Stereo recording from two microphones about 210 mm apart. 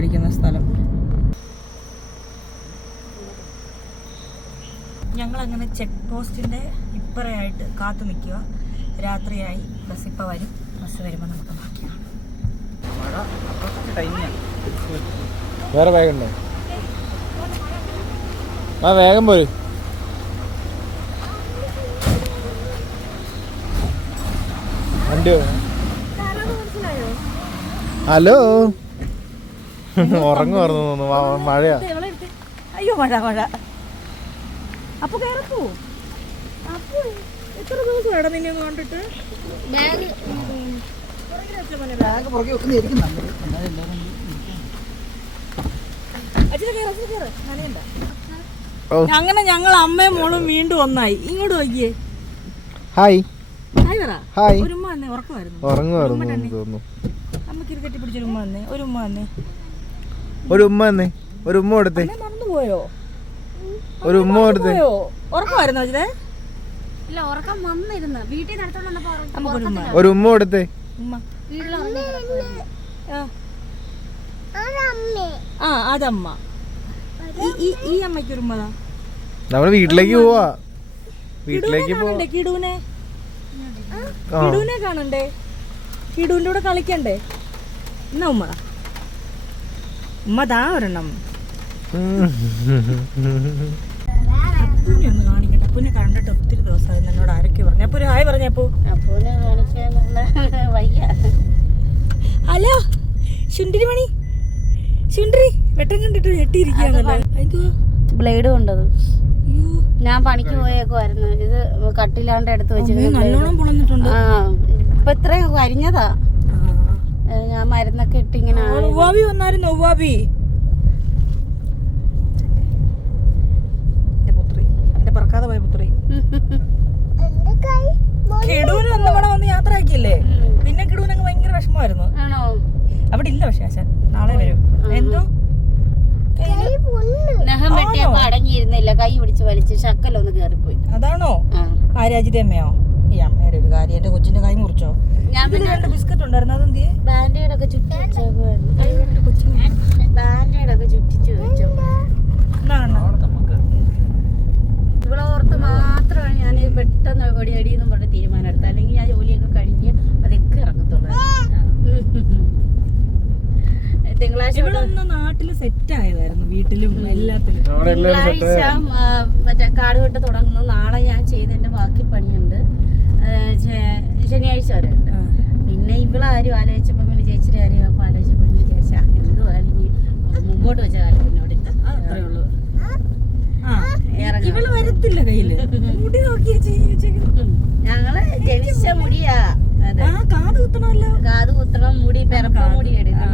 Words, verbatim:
ഇരിക്കുന്ന സ്ഥലം. ഞങ്ങളങ്ങനെ ചെക്ക് പോസ്റ്റിൻ്റെ ഇപ്പറയായിട്ട് കാത്തു നിൽക്കുക. രാത്രിയായി. ബസ് ഇപ്പോൾ വരും. ബസ് വരുമ്പോൾ നമുക്ക് ബാക്കിയാണ്. വേറെ വേഗമുണ്ടോ? ആ വേഗം പോര്. വണ്ടി ഹലോ ഉറങ്ങുമായിരുന്നു തോന്നുന്നു. മഴയാ. അയ്യോ മഴ മഴ. അപ്പൊ കേറപ്പോ എത്ര ദിവസം ഇട നിന്നെ ഒന്ന് കണ്ടിട്ട്. അങ്ങനെ ഞങ്ങൾ അമ്മയും മോളും വീണ്ടും ഒന്നായി. ഇങ്ങോട്ട് നോക്കിയേ. ഹായ് ഹായ് പറ. ഹായ്. ഒരു ഉമ്മ വന്നേ. ഉറക്കമായിരുന്നു. ഉറങ്ങുമായിരുന്നു. അമ്മക്ക് കെട്ടി പിടിച്ചൊരു ഉമ്മ വന്നേ. ഒരു ഉമ്മ വന്നേ. ഒരു ഉമ്മ വന്നേ. ഒരു ഉമ്മ കൊടുത്തേ. മറന്നുപോയോ? ഒരു ഉമ്മ കൊടുത്തേ. ഉറക്കമായിരുന്നോ ഇതിലെ? ഇല്ല, ഉറക്കം വന്നിരുന്നു. വീട്ടിൽ നടത്തോണ്ട് ഒരു ഉമ്മ കൊടുത്തേ. ഉമ്മ ആ അതമ്മ. ഈ അമ്മയ്ക്ക് ഒരു ഉമ്മതാ. നമ്മള് വീട്ടിലേക്ക് പോവാ. വീട്ടിലേക്ക് പോവാ. കിടൂനെ കിടൂനെ കാണണ്ടേ? കിടൂന്റെ കൂടെ കളിക്കണ്ടേ? എന്നാ ഉമ്മതാ. ഉമ്മതാ ഒരെണ്ണം. അപ്പൂനെ ഒന്ന് കാണിക്കട്ടെ. അപ്പൂനെ കണ്ടിട്ട് ഒത്തിരി ദിവസമായി. എന്നോട് ആരൊക്കെ പറഞ്ഞു. അപ്പൊ ഒരു ഹായ് പറഞ്ഞപ്പോ ഹലോ ശുണ്ടിരി മണി. ശുണ്ടിരി വെട്ടം കണ്ടിട്ട് ഞെട്ടിയിരിക്കുകയാണല്ലോ. ബ്ലേഡ് കൊണ്ടത് ഞാൻ പണിക്ക് പോയേക്കുമായിരുന്നു. ഇത് കട്ടിലാണ്ട് എടുത്ത് വെച്ചിട്ട് നല്ലോണം പൊളന്നിട്ടുണ്ട്. ആ ഇപ്പൊ ഇത്രയും കരിഞ്ഞതാ. ഞാൻ മരുന്നൊക്കെ ഇട്ടിങ്ങനെ. ഉവ്വാബി വന്നായിരുന്നു. ഉവ്വാബി എന്റെ പുത്രി, എന്റെ പറക്കാതെ പോയ പുത്രി. കിടൂന് വന്ന് ഇവിടെ വന്ന് യാത്ര ആക്കിയില്ലേ? പിന്നെ കിടൂനങ്ങ് ഭയങ്കര വിഷമമായിരുന്നു. അവിടെ ഇല്ല. പക്ഷെ ആശാൻ നാളെ വരും. എന്തോ നഖം വെട്ടിയപ്പോ അടങ്ങിയിരുന്നില്ല. കൈ പിടിച്ച് വലിച്ച് ശക്കലൊന്ന് കേറിപ്പോയി. അതാണോ ആരാജിത അമ്മയോ? ഈ അമ്മയുടെ ഒരു കാര്യം. എന്റെ കൊച്ചിന്റെ കൈ മുറിച്ചോ? ഞാൻ പിന്നെ ബിസ്ക്കറ്റ് ഉണ്ടായിരുന്നു. അതെന്തിയെ? ബാൻഡേഡ് ഒക്കെ ചുറ്റി ബാൻഡേഡ് ഒക്കെ ചുറ്റിച്ചു വെച്ചോ. ഇവിടെ ഓർത്ത് മാത്രമാണ് ഞാൻ പെട്ടെന്ന് ഒടി അടിയെന്നും പറഞ്ഞ് തീരുമാനം എടുത്തത്. അല്ലെങ്കിൽ ഞാൻ ജോലിയൊക്കെ കഴിഞ്ഞ് അതൊക്കെ ഇറങ്ങത്തുള്ളൂ. തിങ്കളാഴ്ച ഇവിടെ ഒന്ന് നാട്ടില് സെറ്റ് ആയതായിരുന്നു. വീട്ടിലും എല്ലാത്തിലും. തിങ്കളാഴ്ച മറ്റേ കാട് വെട്ട് തുടങ്ങുന്നു. നാളെ ഞാൻ ചെയ്തതിന്റെ ബാക്കി പണിയുണ്ട്. ശനിയാഴ്ച വരെ ഉണ്ട്. പിന്നെ ഇവളാരും ആലോചിച്ചപ്പോ പിന്നെ ചേച്ചിയുടെ കാര്യം അപ്പൊ ആലോചിച്ചപ്പോ വിചാരിച്ച എന്തുവാ മുമ്പോട്ട് വെച്ച കാലം മുന്നോട്ടില്ല. അത്രേ ഉള്ളൂ. ഇവള് വരത്തില്ല കയ്യില്. മുടി നോക്കി ഞങ്ങള് ജനിച്ച മുടിയാ. കാത് കുത്തണമല്ലോ. കാത് കുത്തണം. മുടി പിറപ്പ മുടി എടുക്കണം.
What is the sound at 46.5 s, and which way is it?
Speech, 30° right (ahead or behind).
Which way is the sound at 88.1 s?
15° left (ahead or behind).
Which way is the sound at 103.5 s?
30° right (ahead or behind).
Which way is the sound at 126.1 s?
50° left (ahead or behind).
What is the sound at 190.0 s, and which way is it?
Speech, 15° right (ahead or behind).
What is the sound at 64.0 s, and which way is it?
Speech, 10° left (ahead or behind).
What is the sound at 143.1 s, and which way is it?
Vehicle, 25° left (ahead or behind).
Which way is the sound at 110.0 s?
Centre (ahead or behind).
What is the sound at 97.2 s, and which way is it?
Speech, 10° right (ahead or behind).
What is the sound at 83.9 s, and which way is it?
Speech, 10° left (ahead or behind).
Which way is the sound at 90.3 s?
10° left (ahead or behind).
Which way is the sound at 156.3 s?
10° left (ahead or behind).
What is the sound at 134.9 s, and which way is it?
Vehicle, 45° left (ahead or behind).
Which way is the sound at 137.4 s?
35° left (ahead or behind).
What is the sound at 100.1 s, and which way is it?
Speech, 15° right (ahead or behind).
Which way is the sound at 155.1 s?
10° right (ahead or behind).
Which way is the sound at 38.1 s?
45° right (ahead or behind).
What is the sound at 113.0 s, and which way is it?
Speech, 40° right (ahead or behind).